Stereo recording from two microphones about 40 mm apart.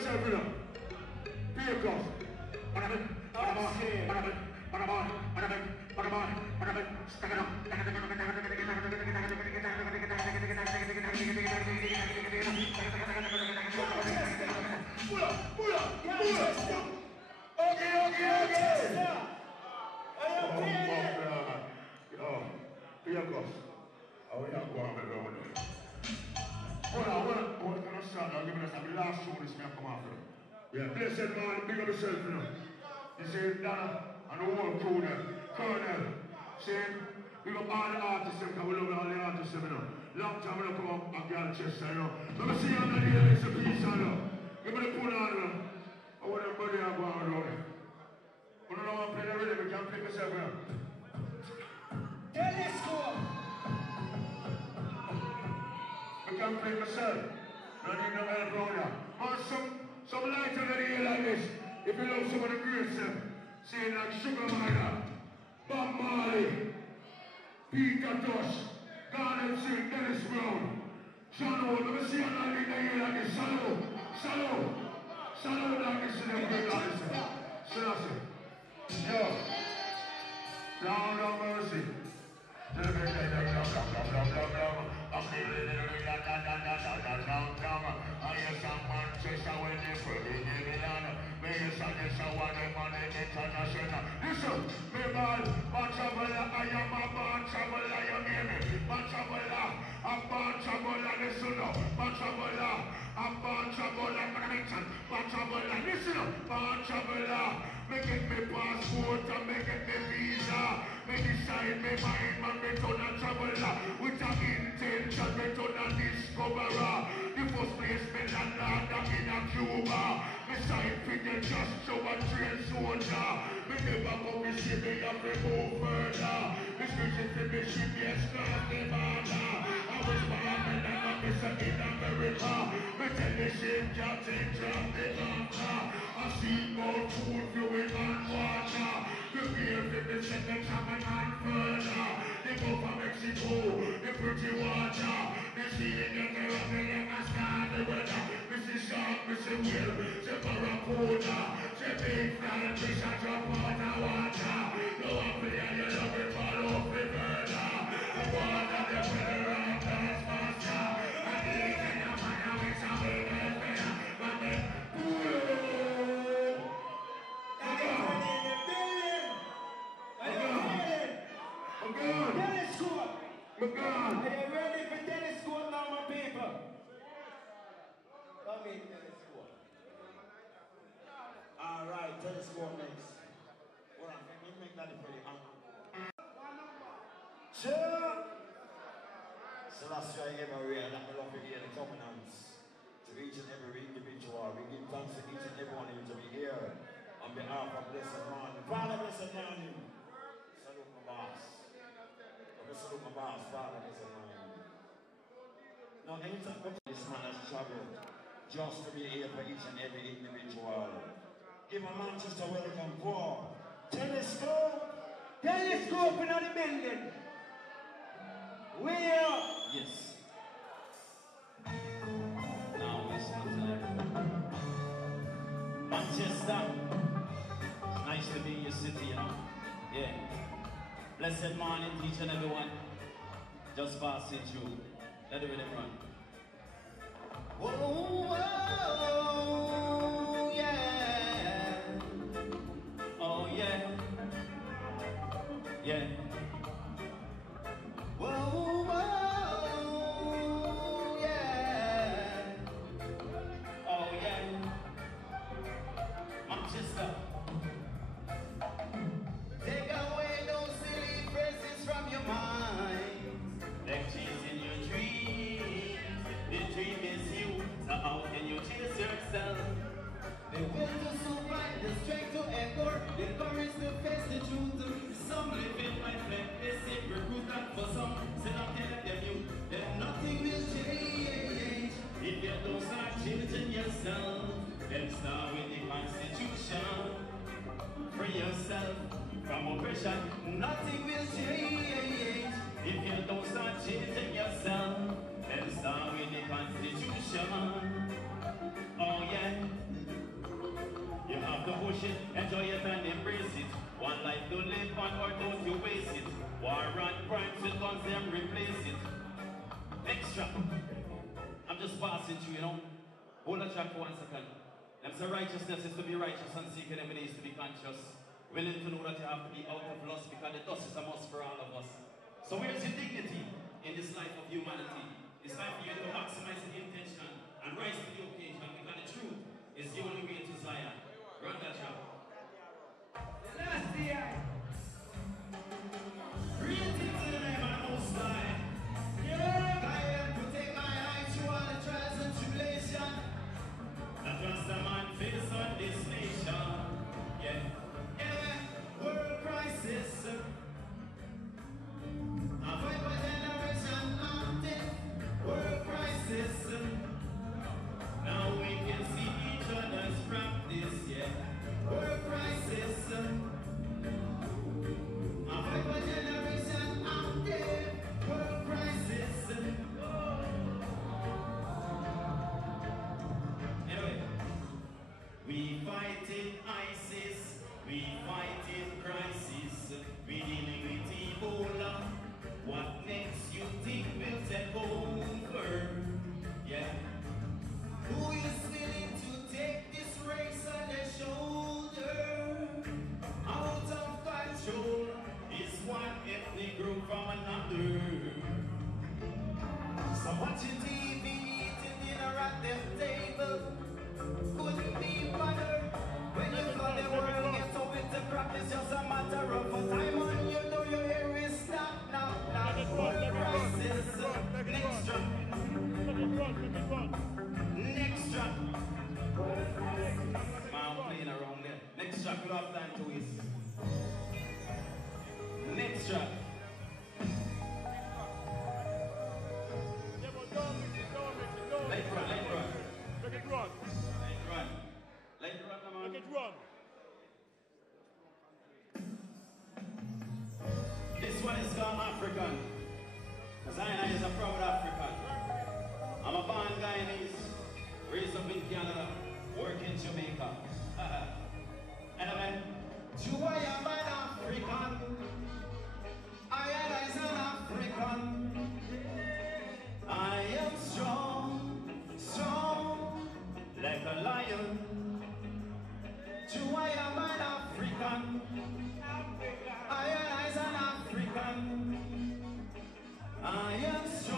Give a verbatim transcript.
Blessed man, big up yourself, you know. You see Donna and the whole crew there, Colonel. See, big up all the artists, because we love all the artists, you know. Long time we don't come up and get Chester, you know. Let me see you on the day, it's a piece, you know. Give me the pull on, you know. I want everybody to go on, you know. We don't know how to play the rhythm, we can't play myself, you know. Telescope! We can't play myself. I need no help around here. Man, some Some light on the day like this, if you love some of the greats, saying like Sugar Miner, Bob Marley, Peter Tosh, Garnet Singh, Dennis Brown, John Old, let me see a light in the day like this, Salud, Salud, Salud like this in the great artist. So that's it. Yo, Lord have mercy. I guess I'm Manchester when they put it in Milan. Vegas and this is what they money international. Listen, me man, man traveler, I am a man traveler, you hear me? Man traveler, a man traveler, listen up. Man traveler, a man traveler, connection. Man traveler, listen up. Man traveler, make it me passport and make it me visa. Me decide me mind, man, me turn a traveler. With an intention, me turn a discoverer. The first place me land in a Cuba. Me sign for the just show a train soldier. Me never come to see me and me move further. Me switching to me ship, yes, not the border. I was born in America, in America. Me tell the ship captain, drop the anchor. I see more food, fuel and water. Prepare for the second time and further. They go from Mexico, the pretty water. They see the girl of the young star, the weather. Missus Sharp, Missus Will, the Barracuda, the big flat fish and drop on the water. No one play and you love it, follow the murder. The water, the weather, and dance faster. And the kind of man who is a big better. But then, boom! Telescope! Are you ready for telescope now, my people? Come in, telescope. Alright, telescope next. Hold on, let me make that for you. Sure! So that's why every real that we love to hear the covenants. To each and every individual, we give thanks to each and every one of you to be here on behalf of Blessed Morning. Father, Blessed Morning. Salute my boss. I'm salute my boss, Father, Blessed Morning. Now, anytime this man has traveled, just to be here for each and every individual. Give a Manchester welcome for Telescope. Telescope in the building. We are. Yes. Now it's time. Manchester. It's nice to be in your city, you know. Yeah. Blessed morning to each and everyone. Just passing through. Let the rhythm run. Whoa, whoa, yeah. Oh, yeah. Yeah. Whoa, whoa, yeah. Oh, yeah. Manchester. Take away those silly phrases from your mind. Like chasing your dreams. The dream is you, so how can you chase yourself? The will to survive, the strength to endure, the courage to face the truth. Some live in my flesh, they seek recruit that for some. Say nothing like them you, then nothing will change. If you don't start changing yourself, then start with the Constitution. Free yourself from oppression, nothing will change. If you don't start changing yourself, then start with the Constitution. Oh yeah. You have to push it, enjoy it and embrace it. One life to live on, or don't you waste it. War and crimes with guns, them replace it. Extra. I'm just passing through, you know. Hold the track for one second. Them say righteousness is to be righteous and seeking every day is to be conscious. Willing to know that you have to be out of lust because the dust is a must for all of us. So where's your dignity in this life of humanity? It's time for you to maximize the intention and rise to the occasion because the truth is the only way to Zion. Run that job. Last year. Created to the name of the Most High. Yeah. I am to take my eyes through all the trials and tribulation that was the man face on this nation. Yeah. Yeah. World crisis. Avoid my generation mountain. World crisis. Now we can see each other's practice, yeah. World crisis. Avoid my generation out there. World crisis. Anyway, we fighting ISIS, we fighting crisis, we dealing with Ebola. What next you think will take over? Yeah. Who is willing to take this race on their shoulder? Out of control is one ethnic group from another. So watching T V, eating dinner at their table couldn't be bothered. When you call the world gets over to practice, just a matter of time on you know you hear it snap, now, now. World crisis, next drop. Next track. I'm playing around there. Next track, we don't have time to waste. Next track. Let it run, let it run. Let it run. Let it run. Let it run, come on. Let it run. This one is called African. Zion is a proud African. I'm a born Guyanese. Raised up in Canada, work in Jamaica. And I mean, you I am an African. I am an African. I am strong, strong, like a lion. You I am an African. I am an African. I am strong.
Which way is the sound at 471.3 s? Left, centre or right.
Centre.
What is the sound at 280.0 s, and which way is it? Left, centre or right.
Music, centre.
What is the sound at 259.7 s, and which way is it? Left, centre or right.
Music, centre.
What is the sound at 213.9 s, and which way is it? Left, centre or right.
Music, left.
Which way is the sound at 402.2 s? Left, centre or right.
Centre.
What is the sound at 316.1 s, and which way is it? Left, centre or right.
A man's voice, left.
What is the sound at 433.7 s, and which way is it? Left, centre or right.
Music, left.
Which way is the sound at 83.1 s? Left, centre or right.
Centre.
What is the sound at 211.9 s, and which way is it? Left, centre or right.
A man's voice, left.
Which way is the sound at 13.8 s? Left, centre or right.
Centre.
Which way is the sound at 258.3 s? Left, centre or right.
Left.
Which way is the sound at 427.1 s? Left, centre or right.
Left.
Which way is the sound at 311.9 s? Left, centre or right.
Centre.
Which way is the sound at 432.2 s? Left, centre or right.
Centre.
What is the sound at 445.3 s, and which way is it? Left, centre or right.
Music, centre.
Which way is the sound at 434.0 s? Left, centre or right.
Centre.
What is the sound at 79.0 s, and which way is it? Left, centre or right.
Music, centre.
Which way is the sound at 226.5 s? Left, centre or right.
Centre.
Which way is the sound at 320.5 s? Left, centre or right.
Left.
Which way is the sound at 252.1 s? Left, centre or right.
Centre.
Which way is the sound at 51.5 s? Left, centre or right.
Centre.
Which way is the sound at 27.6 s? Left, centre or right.
Centre.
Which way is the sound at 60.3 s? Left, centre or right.
Centre.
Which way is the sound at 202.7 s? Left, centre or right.
Centre.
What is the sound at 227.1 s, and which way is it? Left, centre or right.
Music, left.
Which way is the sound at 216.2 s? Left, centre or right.
Left.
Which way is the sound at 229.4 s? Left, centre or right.
Centre.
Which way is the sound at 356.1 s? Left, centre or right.
Centre.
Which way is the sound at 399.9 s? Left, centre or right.
Left.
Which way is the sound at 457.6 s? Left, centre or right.
Centre.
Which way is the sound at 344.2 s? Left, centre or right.
Centre.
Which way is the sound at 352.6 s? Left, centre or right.
Centre.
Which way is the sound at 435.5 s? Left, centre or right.
Centre.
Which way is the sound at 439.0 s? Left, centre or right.
Left.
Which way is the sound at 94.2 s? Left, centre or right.
Left.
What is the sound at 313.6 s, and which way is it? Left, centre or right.
A man's voice, centre.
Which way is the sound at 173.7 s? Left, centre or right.
Centre.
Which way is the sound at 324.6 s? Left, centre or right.
Centre.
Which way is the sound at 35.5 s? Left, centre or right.
Centre.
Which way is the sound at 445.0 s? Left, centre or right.
Left.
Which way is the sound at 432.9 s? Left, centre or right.
Left.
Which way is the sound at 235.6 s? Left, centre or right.
Centre.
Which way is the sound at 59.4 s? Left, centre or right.
Centre.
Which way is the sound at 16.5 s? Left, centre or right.
Centre.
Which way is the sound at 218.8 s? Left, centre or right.
Left.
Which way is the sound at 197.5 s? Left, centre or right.
Centre.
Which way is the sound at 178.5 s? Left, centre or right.
Centre.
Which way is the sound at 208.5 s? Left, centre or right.
Left.